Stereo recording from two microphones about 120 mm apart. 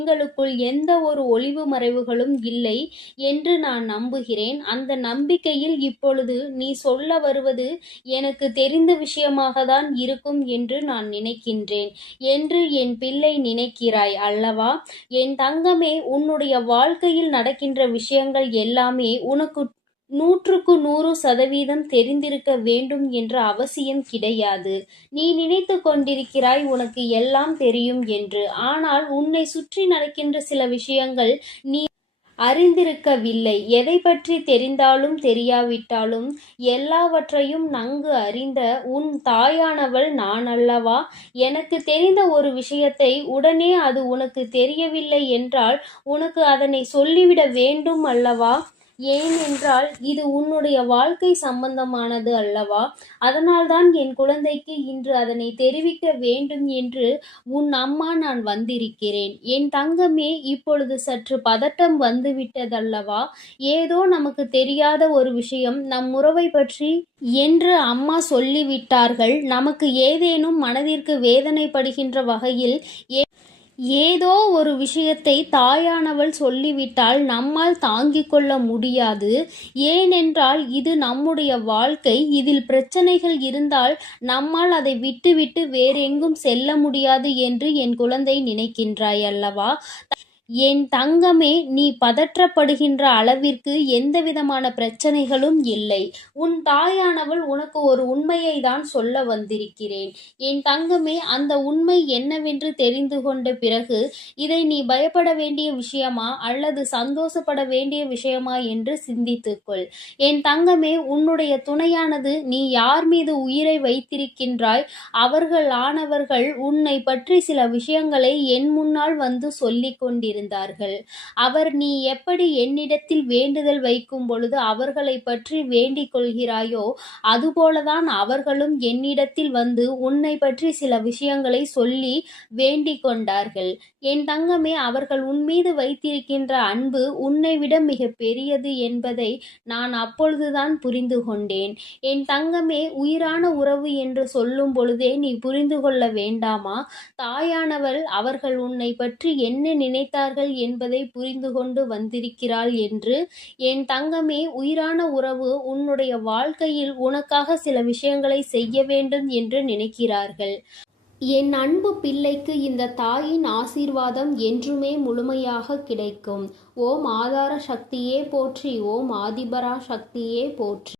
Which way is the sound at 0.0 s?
40° left (ahead or behind).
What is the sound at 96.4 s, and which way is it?
Speech, 60° left (ahead or behind).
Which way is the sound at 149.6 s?
45° left (ahead or behind).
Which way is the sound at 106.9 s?
45° left (ahead or behind).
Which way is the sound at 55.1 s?
80° left.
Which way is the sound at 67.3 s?
35° left (ahead or behind).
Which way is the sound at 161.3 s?
55° left (ahead or behind).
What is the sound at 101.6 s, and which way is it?
A woman's voice, 30° left (ahead or behind).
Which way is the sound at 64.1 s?
45° left (ahead or behind).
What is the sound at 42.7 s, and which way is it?
A woman's voice, 50° left (ahead or behind).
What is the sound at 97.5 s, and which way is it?
A woman's voice, 50° left (ahead or behind).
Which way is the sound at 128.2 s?
40° left (ahead or behind).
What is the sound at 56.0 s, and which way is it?
A woman's voice, 50° left (ahead or behind).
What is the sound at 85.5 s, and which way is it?
Speech, 30° left (ahead or behind).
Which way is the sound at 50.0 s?
50° left (ahead or behind).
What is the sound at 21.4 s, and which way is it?
A woman's voice, 45° left (ahead or behind).